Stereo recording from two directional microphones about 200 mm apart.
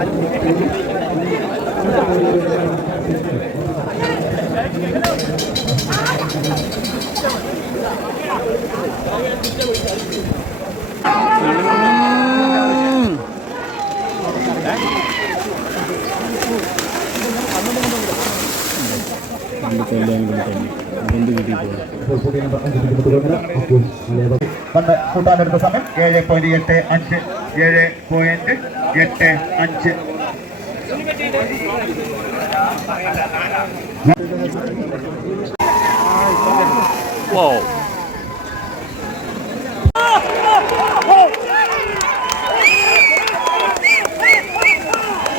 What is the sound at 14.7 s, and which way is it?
Run, 5° right (ahead or behind).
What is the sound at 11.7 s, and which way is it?
Livestock, 15° right (ahead or behind).